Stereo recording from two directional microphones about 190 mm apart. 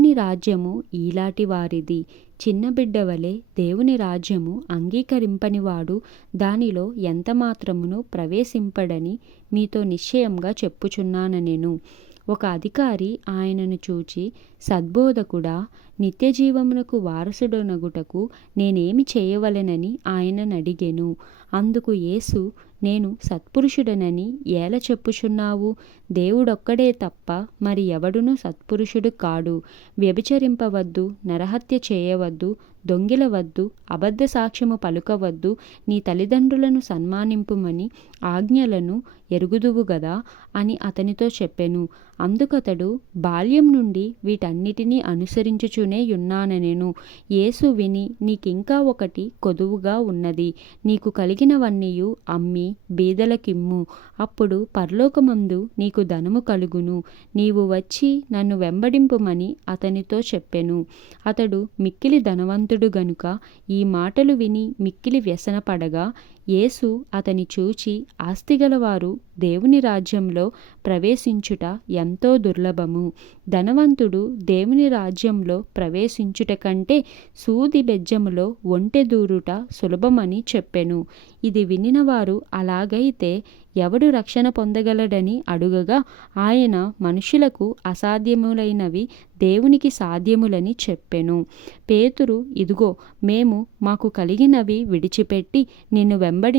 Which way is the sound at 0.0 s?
40° right (ahead or behind).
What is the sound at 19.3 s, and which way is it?
A woman's voice, 40° right (ahead or behind).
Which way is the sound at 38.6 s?
40° right (ahead or behind).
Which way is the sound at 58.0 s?
45° right (ahead or behind).